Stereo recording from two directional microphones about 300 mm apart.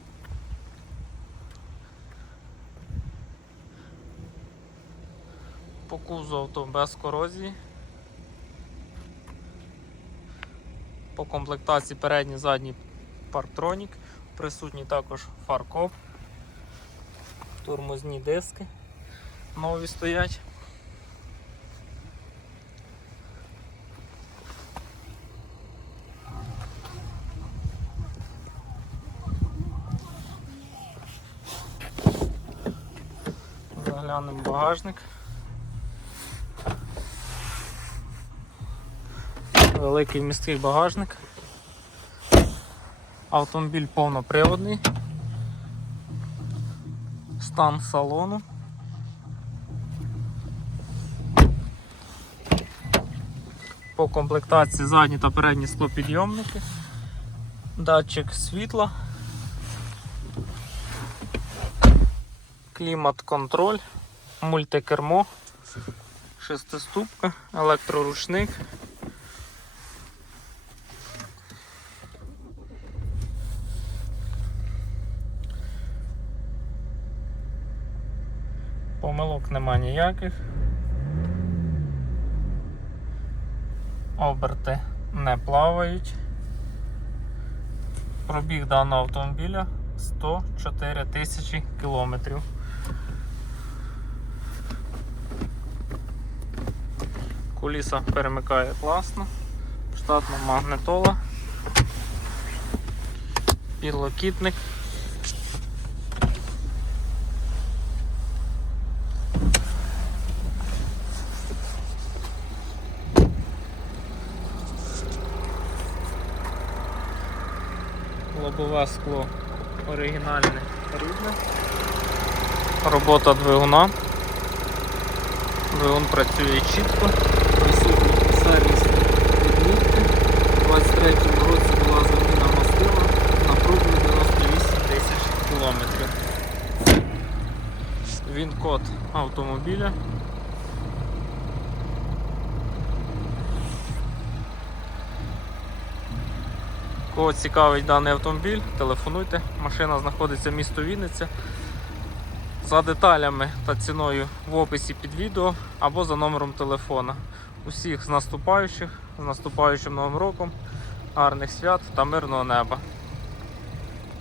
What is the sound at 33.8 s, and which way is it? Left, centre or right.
Speech, centre.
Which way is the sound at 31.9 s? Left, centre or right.
Centre.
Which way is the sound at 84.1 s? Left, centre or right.
Centre.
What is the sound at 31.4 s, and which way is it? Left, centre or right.
Snort, centre.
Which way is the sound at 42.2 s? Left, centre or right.
Right.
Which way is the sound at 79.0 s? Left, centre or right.
Centre.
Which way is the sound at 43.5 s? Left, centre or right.
Centre.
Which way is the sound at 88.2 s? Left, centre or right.
Centre.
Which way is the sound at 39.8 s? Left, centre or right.
Centre.